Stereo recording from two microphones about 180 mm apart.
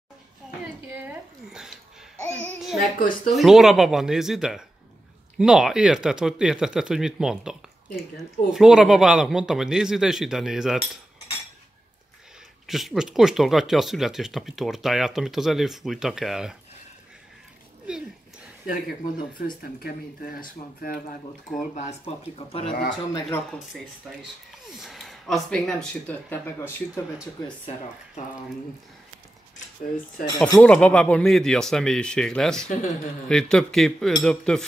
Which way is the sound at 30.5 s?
5° left (ahead or behind).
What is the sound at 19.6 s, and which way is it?
Speech, 55° left (ahead or behind).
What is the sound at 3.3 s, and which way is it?
Speech, centre (ahead or behind).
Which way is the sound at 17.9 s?
5° right (ahead or behind).